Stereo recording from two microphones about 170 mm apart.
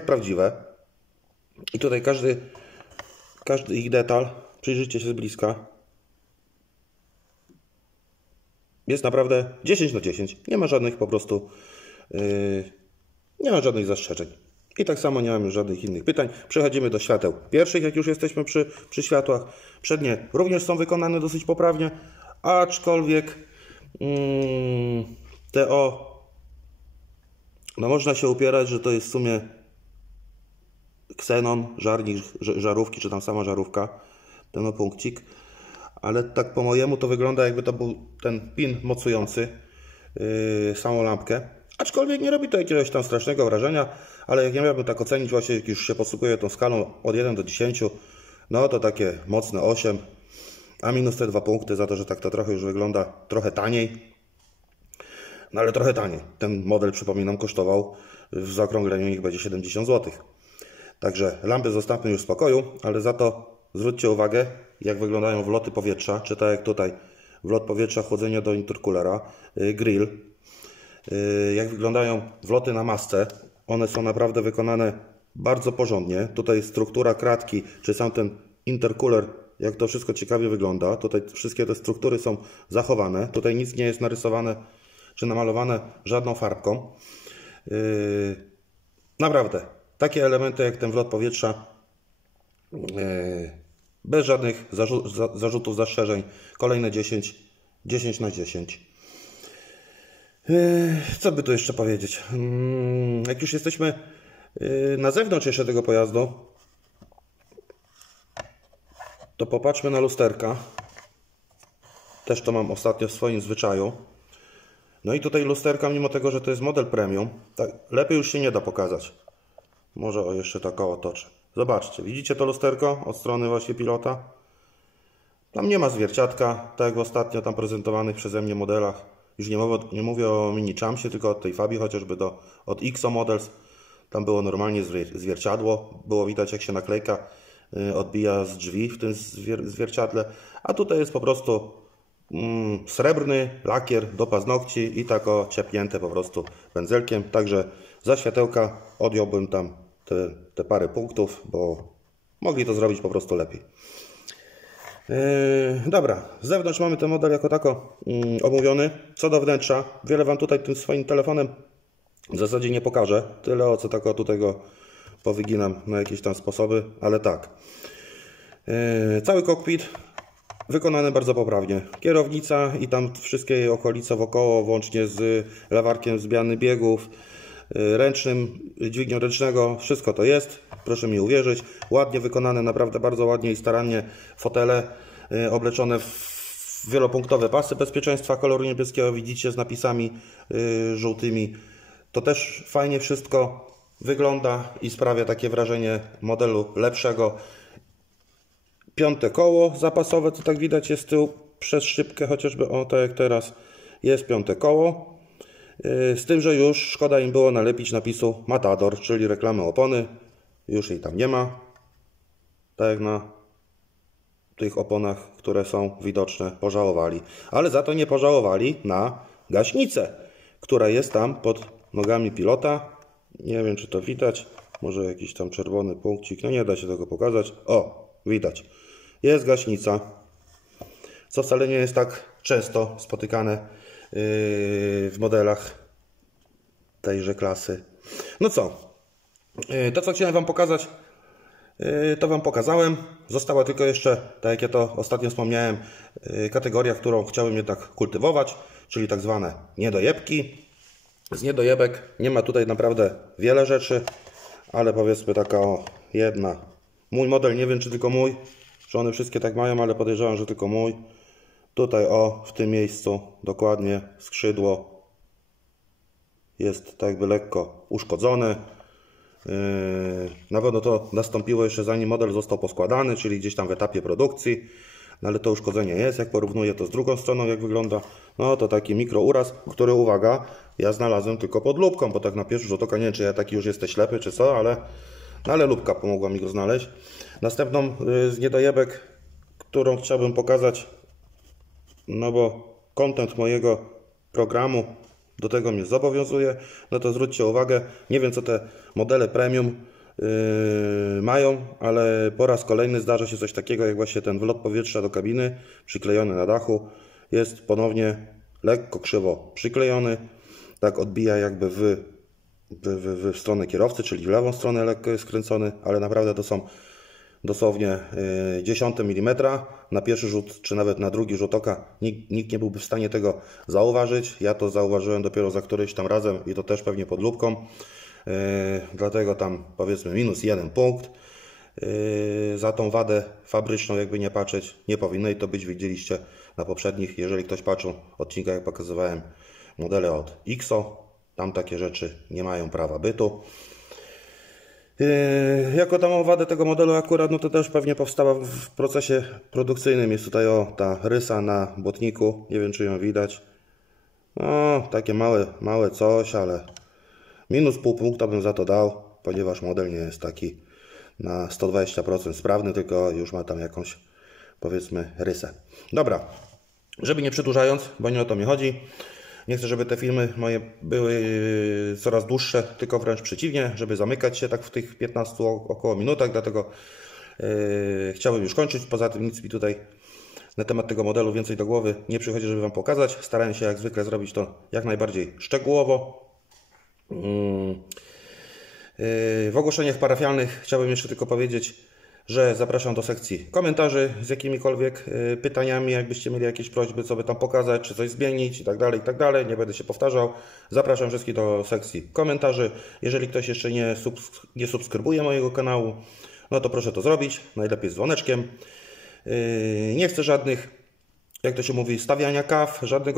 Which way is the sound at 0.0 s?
5° right (ahead or behind).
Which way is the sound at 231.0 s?
10° right (ahead or behind).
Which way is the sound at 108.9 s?
5° right (ahead or behind).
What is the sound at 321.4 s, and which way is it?
Speech, 5° right (ahead or behind).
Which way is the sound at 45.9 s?
5° right (ahead or behind).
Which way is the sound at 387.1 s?
10° right (ahead or behind).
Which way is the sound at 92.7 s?
20° right (ahead or behind).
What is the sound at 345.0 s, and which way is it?
Mantra, 5° right (ahead or behind).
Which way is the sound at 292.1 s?
10° right (ahead or behind).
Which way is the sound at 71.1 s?
15° right (ahead or behind).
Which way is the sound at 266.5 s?
15° right (ahead or behind).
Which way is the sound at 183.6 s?
15° right (ahead or behind).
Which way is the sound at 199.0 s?
5° right (ahead or behind).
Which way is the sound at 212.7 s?
5° right (ahead or behind).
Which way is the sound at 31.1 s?
15° right (ahead or behind).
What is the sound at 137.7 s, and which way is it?
A man's voice, 15° right (ahead or behind).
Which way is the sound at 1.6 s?
5° right (ahead or behind).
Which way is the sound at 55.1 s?
15° right (ahead or behind).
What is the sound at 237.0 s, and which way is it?
A man's voice, 10° right (ahead or behind).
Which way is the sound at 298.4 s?
5° right (ahead or behind).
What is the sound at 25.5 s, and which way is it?
A man's voice, 15° right (ahead or behind).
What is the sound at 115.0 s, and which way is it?
Speech, 10° right (ahead or behind).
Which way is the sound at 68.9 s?
20° right (ahead or behind).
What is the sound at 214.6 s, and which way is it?
Speech, 5° right (ahead or behind).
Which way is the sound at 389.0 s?
5° right (ahead or behind).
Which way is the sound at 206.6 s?
10° right (ahead or behind).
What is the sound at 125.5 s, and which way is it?
Speech, 15° right (ahead or behind).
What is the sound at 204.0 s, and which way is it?
A man's voice, 5° right (ahead or behind).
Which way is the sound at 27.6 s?
10° right (ahead or behind).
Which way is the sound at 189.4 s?
15° right (ahead or behind).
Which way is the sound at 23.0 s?
5° right (ahead or behind).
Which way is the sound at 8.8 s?
5° right (ahead or behind).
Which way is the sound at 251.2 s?
Centre (ahead or behind).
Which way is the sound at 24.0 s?
20° right (ahead or behind).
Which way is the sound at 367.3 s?
Centre (ahead or behind).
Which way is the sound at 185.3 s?
15° right (ahead or behind).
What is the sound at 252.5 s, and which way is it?
A man's voice, centre (ahead or behind).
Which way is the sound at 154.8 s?
15° right (ahead or behind).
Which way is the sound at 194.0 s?
5° right (ahead or behind).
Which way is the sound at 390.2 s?
5° right (ahead or behind).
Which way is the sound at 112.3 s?
Centre (ahead or behind).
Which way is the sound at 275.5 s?
10° right (ahead or behind).